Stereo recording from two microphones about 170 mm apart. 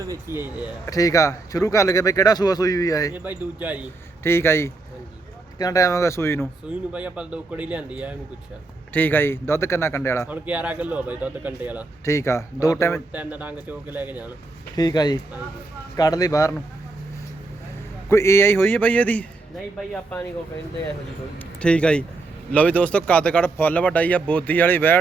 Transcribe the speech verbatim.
ਵੇਚੀ ਜਾਂਦੇ ਆ। ਠੀਕ ਆ, ਸ਼ੁਰੂ ਕਰ ਲਗੇ ਬਈ। ਕਿਹੜਾ ਸੂਆ ਸੂਈ ਹੋਈ ਆ ਇਹ? ਇਹ ਬਾਈ ਦੂਜਾ ਜੀ। ਠੀਕ ਆ ਜੀ। ਹਾਂਜੀ। ਕਿੰਨਾ ਟਾਈਮ ਹੋ ਗਿਆ ਸੂਈ ਨੂੰ? ਸੂਈ ਨੂੰ ਬਾਈ ਆਪਾਂ ਦੋ ਕੜੀ ਲਿਆਂਦੀ ਆ, ਇਹਨੂੰ ਪੁੱਛਿਆ। ਠੀਕ ਆ ਜੀ। ਦੁੱਧ ਕਿੰਨਾ ਕੰਡੇ ਵਾਲਾ? ਹੁਣ ਗਿਆਰਾਂ ਕਿਲੋ ਆ ਬਾਈ ਦੁੱਧ ਕੰਡੇ ਵਾਲਾ। ਠੀਕ ਆ। ਦੋ ਟਾਈਮ ਤਿੰਨ ਡੰਗ ਚੋ ਕੇ ਲੈ ਕੇ ਜਾਣ। ਠੀਕ ਆ ਜੀ। ਕੱਢ ਲਈ ਬਾਹਰ ਨੂੰ। ਕੋਈ ਏ ਆਈ ਹੋਈ ਹੈ ਬਾਈ ਇਹਦੀ? ਨਹੀਂ ਬਾਈ ਆਪਾਂ ਨਹੀਂ ਕੋ ਕਹਿੰਦੇ ਇਹੋ ਜਿਹੀ ਕੋਈ। ਠੀਕ ਆ ਜੀ। ਲਓ ਵੀ ਦੋਸਤੋ, ਕੱਦ ਕੱਦ ਫੁੱਲ ਵੱਡਾ ਹੀ ਆ, ਬੋਦੀ ਵਾਲੀ ਵੈੜ।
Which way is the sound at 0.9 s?
20° left (ahead or behind).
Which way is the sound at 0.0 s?
15° right (ahead or behind).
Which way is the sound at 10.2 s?
10° right (ahead or behind).